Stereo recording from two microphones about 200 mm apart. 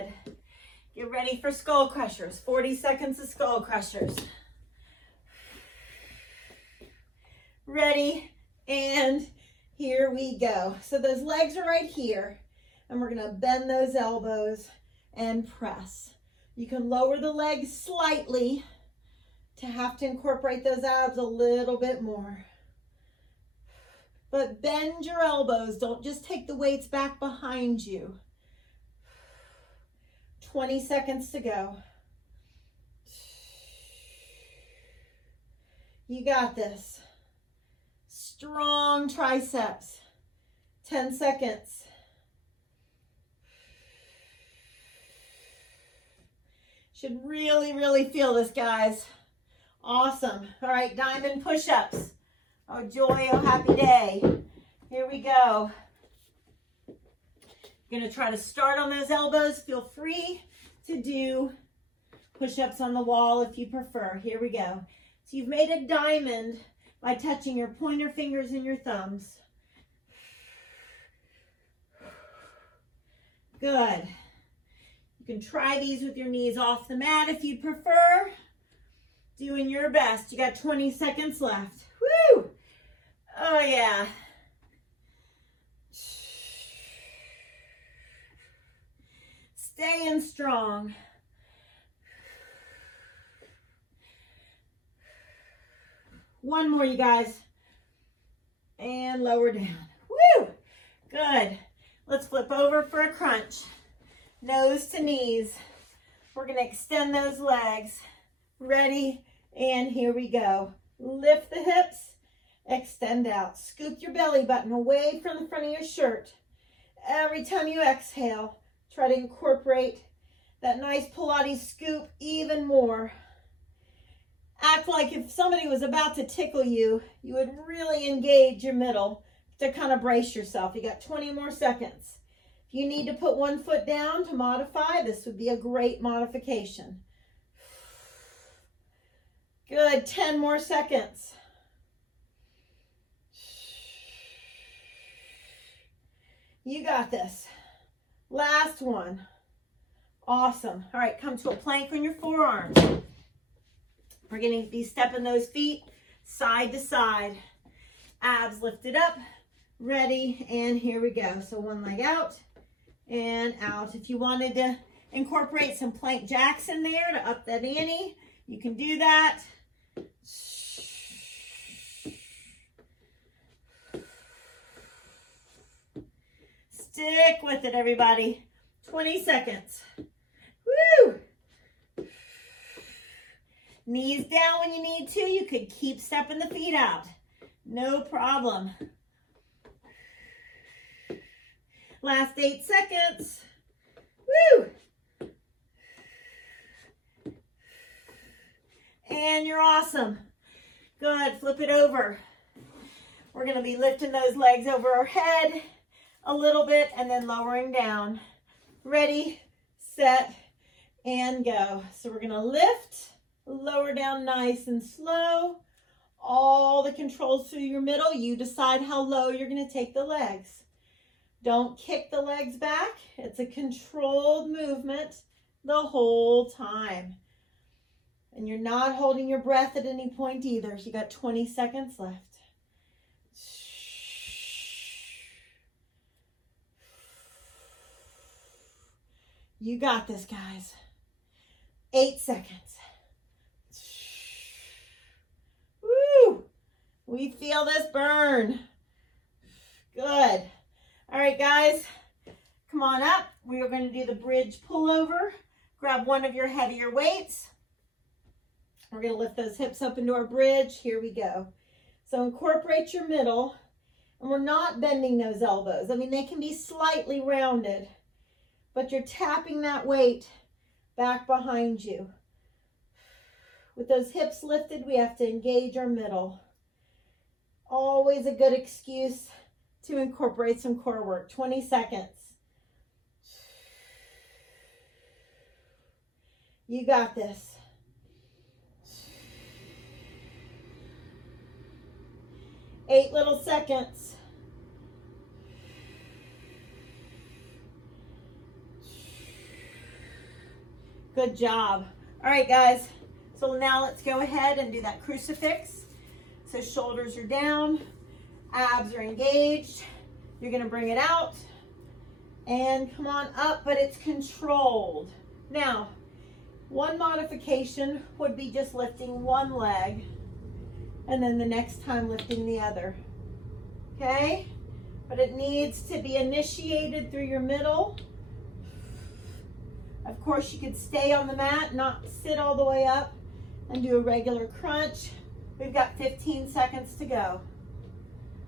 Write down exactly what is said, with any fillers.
Get ready for skull crushers. forty seconds of skull crushers. Ready, and here we go. So those legs are right here, and we're gonna bend those elbows and press. You can lower the legs slightly to have to incorporate those abs a little bit more. But bend your elbows. Don't just take the weights back behind you. twenty seconds to go. You got this. Strong triceps. ten seconds. Should really, really feel this, guys. Awesome. All right, diamond push-ups. Oh, joy, oh, happy day. Here we go. Going to try to start on those elbows. Feel free to do push-ups on the wall if you prefer. Here we go. So you've made a diamond by touching your pointer fingers and your thumbs. Good. You can try these with your knees off the mat if you prefer. Doing your best. You got twenty seconds left. Woo! Oh, yeah. Staying strong. One more, you guys. And lower down. Woo! Good. Let's flip over for a crunch. Nose to knees. We're going to extend those legs. Ready? And here we go. Lift the hips. Extend out. Scoop your belly button away from the front of your shirt. Every time you exhale, try to incorporate that nice Pilates scoop even more. Act like if somebody was about to tickle you, you would really engage your middle to kind of brace yourself. You got twenty more seconds. If you need to put one foot down to modify, this would be a great modification. Good, ten more seconds. You got this. Last one. Awesome. All right, come to a plank on your forearms. We're going to be stepping those feet side to side. Abs lifted up. Ready, and here we go. So one leg out and out. If you wanted to incorporate some plank jacks in there to up that ante, you can do that. Stick with it, everybody. twenty seconds. Woo! Knees down when you need to. You could keep stepping the feet out. No problem. Last eight seconds. Woo! And you're awesome. Good. Flip it over. We're going to be lifting those legs over our head a little bit and then lowering down. Ready, set, and go. So we're going to lift, lower down nice and slow. All the controls through your middle. You decide how low you're going to take the legs. Don't kick the legs back. It's a controlled movement the whole time. And you're not holding your breath at any point either. So you got twenty seconds left. You got this, guys. Eight seconds. Woo! We feel this burn. Good. All right, guys, come on up. We are going to do the bridge pullover. Grab one of your heavier weights. We're going to lift those hips up into our bridge. Here we go. So incorporate your middle, and we're not bending those elbows. I mean, they can be slightly rounded, but you're tapping that weight back behind you. With those hips lifted, we have to engage our middle. Always a good excuse to incorporate some core work. twenty seconds. You got this. Eight little seconds. Good job. All right, guys. So now let's go ahead and do that crucifix. So shoulders are down. Abs are engaged. You're going to bring it out and come on up, but it's controlled. Now, one modification would be just lifting one leg and then the next time lifting the other. Okay? But it needs to be initiated through your middle. Of course, you could stay on the mat, not sit all the way up, and do a regular crunch. We've got fifteen seconds to go.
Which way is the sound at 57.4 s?
10° left (ahead or behind).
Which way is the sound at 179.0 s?
15° left (ahead or behind).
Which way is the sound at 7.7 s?
10° left (ahead or behind).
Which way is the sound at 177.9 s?
55° left (ahead or behind).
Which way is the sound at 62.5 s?
15° left (ahead or behind).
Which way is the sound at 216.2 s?
5° left (ahead or behind).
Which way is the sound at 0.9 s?
5° left (ahead or behind).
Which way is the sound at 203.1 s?
15° left (ahead or behind).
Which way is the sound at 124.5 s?
5° left (ahead or behind).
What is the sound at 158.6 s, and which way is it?
A woman's voice, 15° left (ahead or behind).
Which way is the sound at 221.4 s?
5° left (ahead or behind).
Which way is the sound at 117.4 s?
5° left (ahead or behind).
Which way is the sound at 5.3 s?
10° left (ahead or behind).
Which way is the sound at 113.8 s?
5° left (ahead or behind).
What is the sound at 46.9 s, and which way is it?
A woman's voice, centre (ahead or behind).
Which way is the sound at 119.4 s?
5° left (ahead or behind).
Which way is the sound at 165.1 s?
15° left (ahead or behind).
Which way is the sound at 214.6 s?
5° left (ahead or behind).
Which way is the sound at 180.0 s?
Centre (ahead or behind).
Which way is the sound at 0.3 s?
5° left (ahead or behind).